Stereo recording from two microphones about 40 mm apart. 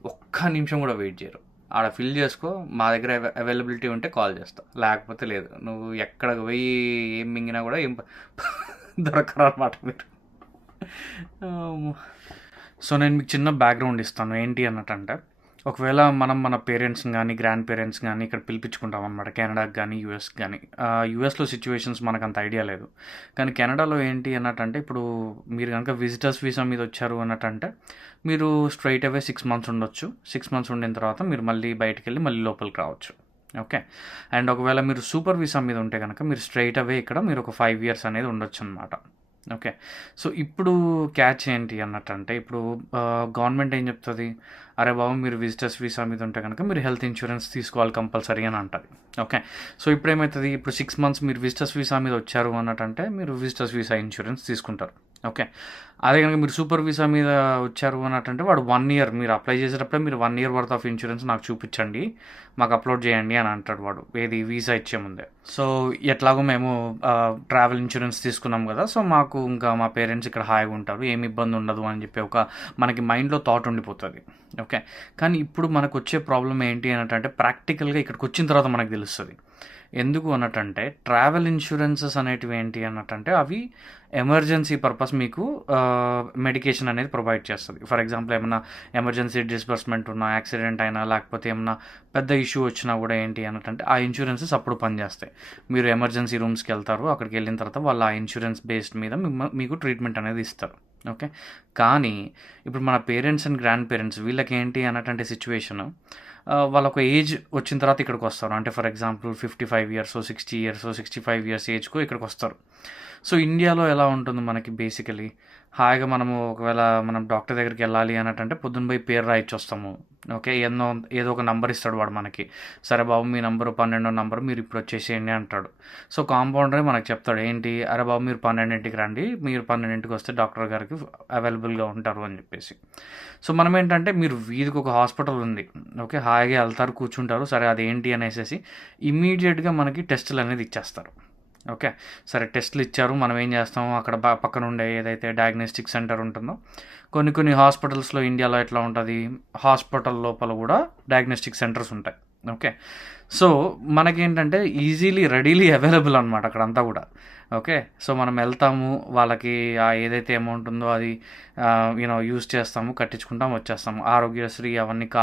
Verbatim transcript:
ఒక్క నిమిషం కూడా వెయిట్ చేయరు. ఆడ ఫిల్ చేసుకో, మా దగ్గర అవైలబిలిటీ ఉంటే కాల్ చేస్తా, లేకపోతే లేదు. నువ్వు ఎక్కడికి పోయి ఏం మింగినా కూడా ఏం దొరకరు అనమాట మీరు. సో నేను మీకు చిన్న బ్యాక్గ్రౌండ్ ఇస్తాను ఏంటి అన్నట్టంటే, ఒకవేళ మనం మన పేరెంట్స్ కానీ గ్రాండ్ పేరెంట్స్ కానీ ఇక్కడ పిలిపించుకుంటాం అనమాట, కెనడాకి కానీ యూఎస్కి కానీ. యూఎస్లో సిచ్యువేషన్స్ మనకు అంత ఐడియా లేదు, కానీ కెనడాలో ఏంటి అన్నట్టంటే, ఇప్పుడు మీరు కనుక విజిటర్స్ వీసా మీద వచ్చారు అన్నట్టంటే మీరు స్ట్రైట్ అవే సిక్స్ మంత్స్ ఉండొచ్చు. సిక్స్ మంత్స్ ఉండిన తర్వాత మీరు మళ్ళీ బయటికి వెళ్ళి మళ్ళీ లోపలికి రావచ్చు. ఓకే. అండ్ ఒకవేళ మీరు సూపర్ వీసా మీద ఉంటే కనుక మీరు స్ట్రైట్ అవే ఇక్కడ మీరు ఒక ఫైవ్ ఇయర్స్ అనేది ఉండొచ్చు అనమాట. ఓకే. సో ఇప్పుడు క్యాచ్ ఏంటి అన్నట్టంటే, ఇప్పుడు గవర్నమెంట్ ఏం చెప్తుంది, అరే బాబు మీరు విజిటర్స్ వీసా మీద ఉంటే కనుక మీరు హెల్త్ ఇన్సూరెన్స్ తీసుకోవాలి కంపల్సరీ అని అంటుంది. ఓకే. సో ఇప్పుడు ఏమవుతుంది, ఇప్పుడు సిక్స్ మంత్స్ మీరు విజిటర్స్ వీసా మీద వచ్చారు అన్నట్టంటే మీరు విజిటర్స్ వీసా ఇన్సూరెన్స్ తీసుకుంటారు. ఓకే. అదే కనుక మీరు సూపర్ వీసా మీద వచ్చారు అన్నట్టంటే వాడు వన్ ఇయర్ మీరు అప్లై చేసేటప్పుడే మీరు one year worth of insurance నాకు చూపించండి, మాకు అప్లోడ్ చేయండి అని అంటాడు వాడు, ఏది వీసా ఇచ్చే ముందే. సో ఎట్లాగో మేము ట్రావెల్ ఇన్సూరెన్స్ తీసుకున్నాం కదా, సో మాకు ఇంకా మా పేరెంట్స్ ఇక్కడ హాయిగా ఉంటారు, ఏమి ఇబ్బంది ఉండదు అని చెప్పి ఒక మనకి మైండ్లో థాట్ ఉండిపోతుంది. ఓకే. కానీ ఇప్పుడు మనకు వచ్చే ప్రాబ్లం ఏంటి అన్నట్టంటే, ప్రాక్టికల్గా ఇక్కడికి వచ్చిన తర్వాత మనకు తెలుస్తుంది. ఎందుకు అన్నట్టంటే, ట్రావెల్ ఇన్సూరెన్సెస్ అనేటివి ఏంటి అన్నట్టంటే అవి ఎమర్జెన్సీ పర్పస్ మీకు మెడికేషన్ అనేది ప్రొవైడ్ చేస్తుంది. ఫర్ ఎగ్జాంపుల్ ఏమైనా ఎమర్జెన్సీ డిస్బర్స్మెంట్ ఉన్నా, యాక్సిడెంట్ అయినా, లేకపోతే ఏమైనా పెద్ద ఇష్యూ వచ్చినా కూడా ఏంటి అన్నట్టంటే ఆ ఇన్సూరెన్సెస్ అప్పుడు పనిచేస్తాయి. మీరు ఎమర్జెన్సీ రూమ్స్కి వెళ్తారు, అక్కడికి వెళ్ళిన తర్వాత వాళ్ళు ఆ ఇన్సూరెన్స్ బేస్డ్ మీద మీకు ట్రీట్మెంట్ అనేది ఇస్తారు. ఓకే. కానీ ఇప్పుడు మన పేరెంట్స్ అండ్ గ్రాండ్ పేరెంట్స్ వీళ్ళకి ఏంటి అన్నట్టంటే సిచ్యువేషన్, వాళ్ళ ఒక ఏజ్ వచ్చిన తర్వాత ఇక్కడికి వస్తారు. అంటే for example fifty five years sixty years sixty five years ఏజ్కు ఇక్కడికి వస్తారు. సో ఇండియాలో ఎలా ఉంటుంది మనకి, బేసికలీ హాయిగా మనము ఒకవేళ మనం డాక్టర్ దగ్గరికి వెళ్ళాలి అన్నట్టంటే పొద్దున్న పోయి పేరు రాయిచ్చి వస్తాము. ఓకే. ఏదో ఏదో ఒక నంబర్ ఇస్తాడు వాడు మనకి, సరే బాబు మీ నంబరు పన్నెండో నంబరు మీరు ఇప్పుడు వచ్చేసేయండి అంటాడు. సో కాంపౌండరే మనకు చెప్తాడు ఏంటి, అరే బాబు మీరు పన్నెండింటికి రండి, మీరు పన్నెండింటికి వస్తే డాక్టర్ గారికి అవైలబుల్గా ఉంటారు అని చెప్పేసి. సో మనం ఏంటంటే మీరు వీధికి ఒక హాస్పిటల్ ఉంది, ఓకే, హాయిగా వెళ్తారు, కూర్చుంటారు, సరే అదేంటి అనేసి ఇమ్మీడియట్గా మనకి టెస్టులు అనేది ఇచ్చేస్తారు. ఓకే. సరే టెస్టులు ఇచ్చారు, మనం ఏం చేస్తాం, అక్కడ పక్కన ఉండే ఏదైతే డయాగ్నోస్టిక్ సెంటర్ ఉంటుందో, కొన్ని కొన్ని హాస్పిటల్స్లో ఇండియాలో ఎట్లా ఉంటుంది, హాస్పిటల్ లోపల కూడా డయాగ్నోస్టిక్ సెంటర్స్ ఉంటాయి. ఓకే. సో మనకేంటంటే ఈజీలీ రెడీలీ అవైలబుల్ అనమాట అక్కడంతా కూడా. ఓకే. సో మనం వెళ్తాము, వాళ్ళకి ఆ ఏదైతే అమౌంట్ ఉందో అది యూనో యూజ్ చేస్తాము, కట్టించుకుంటాము, వచ్చేస్తాము. ఆరోగ్యశ్రీ అవన్నీ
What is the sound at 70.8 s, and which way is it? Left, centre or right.
Speech, centre.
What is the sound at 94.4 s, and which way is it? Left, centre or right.
Speech, right.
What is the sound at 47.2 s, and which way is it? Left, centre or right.
Speech, centre.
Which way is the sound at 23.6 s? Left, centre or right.
Centre.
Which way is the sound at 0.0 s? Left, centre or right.
Centre.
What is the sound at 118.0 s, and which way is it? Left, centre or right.
Speech, centre.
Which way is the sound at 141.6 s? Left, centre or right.
Centre.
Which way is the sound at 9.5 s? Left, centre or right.
Right.